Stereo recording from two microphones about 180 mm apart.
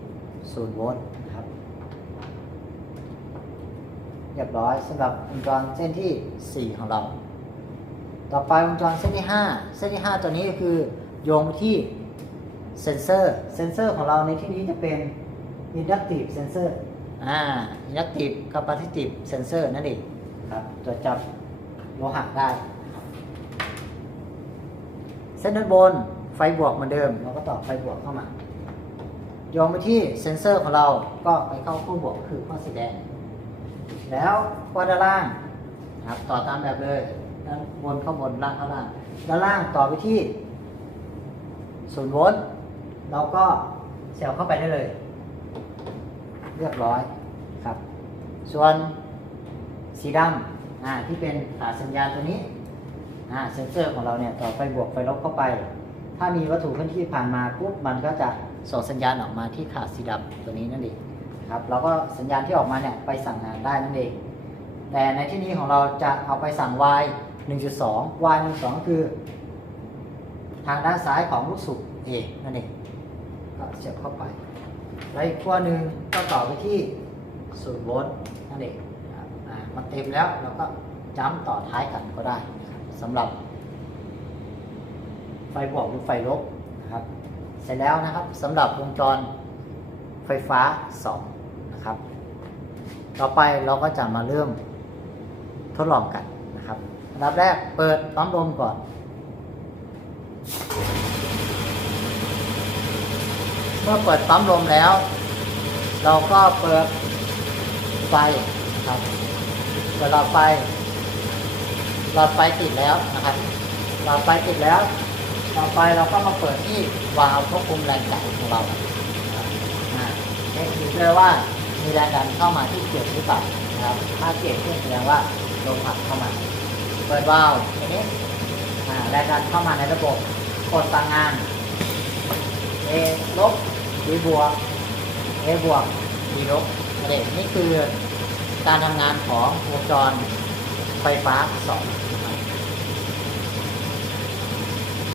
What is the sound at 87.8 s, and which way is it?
A man's voice, 20° left (ahead or behind).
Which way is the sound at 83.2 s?
20° left (ahead or behind).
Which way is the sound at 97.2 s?
20° left (ahead or behind).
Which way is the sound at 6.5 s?
20° left (ahead or behind).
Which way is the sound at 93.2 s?
15° left (ahead or behind).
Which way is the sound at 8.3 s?
20° left (ahead or behind).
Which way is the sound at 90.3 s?
15° left (ahead or behind).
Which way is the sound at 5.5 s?
5° left (ahead or behind).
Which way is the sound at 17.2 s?
5° right (ahead or behind).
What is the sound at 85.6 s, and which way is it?
A man's voice, 5° left (ahead or behind).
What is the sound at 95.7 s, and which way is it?
A man's voice, 15° left (ahead or behind).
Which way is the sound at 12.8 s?
20° left (ahead or behind).